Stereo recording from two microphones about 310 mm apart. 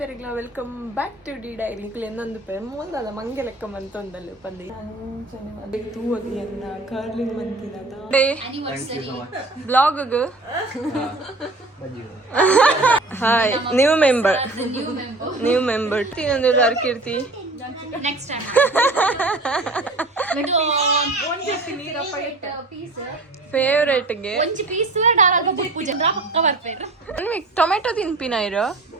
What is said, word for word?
welcome back to D ഡയറിക്ക് എന്നൊന്ന് പെരുമോന്ത ಮಂಗಲಕ್ಕ ಮಂತೊಂದಲ್ಲ ಪಂದಿ ಅಂಚನೆ ತೂವದಿ ಅನ್ನ ಕಾರ್ಲಿಂಗ್ ಮಂತಿನದ ಬ್ಲಾಗ್ ಗ hi new member new member ತಿನಂದ ಅರ್ಕಿರ್ತಿ next time ಒಂಜಿ ನೀರಪ್ಪ ಇಟ್ಟ ಪೀಸ್ ಫೇವರೇಟ್ ಗೆ ಒಂಜಿ ಪೀಸ್ ಡಾರಾಗ ಪೂಜೆ ಪಕ್ಕ ಬರ್ಪೇರ ಟೊಮೆಟೊ ತಿನ್ಪಿನ ಇರೋ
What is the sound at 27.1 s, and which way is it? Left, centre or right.
A woman's voice, centre.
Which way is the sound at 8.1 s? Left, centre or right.
Centre.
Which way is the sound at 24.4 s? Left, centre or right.
Right.